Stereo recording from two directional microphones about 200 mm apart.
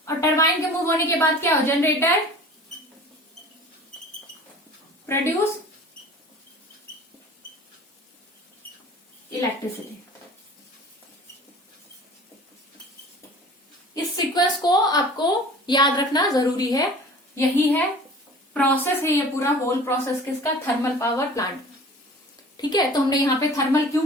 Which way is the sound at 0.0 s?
15° left (ahead or behind).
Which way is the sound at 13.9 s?
20° left (ahead or behind).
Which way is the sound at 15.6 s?
20° left (ahead or behind).